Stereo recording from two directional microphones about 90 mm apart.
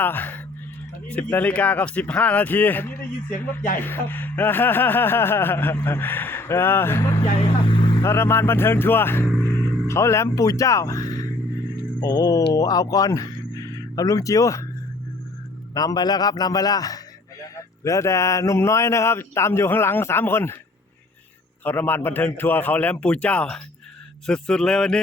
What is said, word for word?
สิบนาฬิกากับสิบห้านาทีอันนี้ได้ยินเสียงรถใหญ่ครับเสียงรถใหญ่ครับทรมานบันเทิงทัวร์เขาแหลมปู่เจ้าโอ้เอาก่อนเอาลุงจิ๋วนำไปแล้วครับนำไปแล้วเหลือแต่หนุ่มน้อยนะครับตามอยู่ข้างหลังสามคนทรมานบันเทิงทัวร์เขาแหลมปู่เจ้าสุดๆเลยวันนี้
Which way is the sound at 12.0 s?
45° left (ahead or behind).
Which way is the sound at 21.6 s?
25° left (ahead or behind).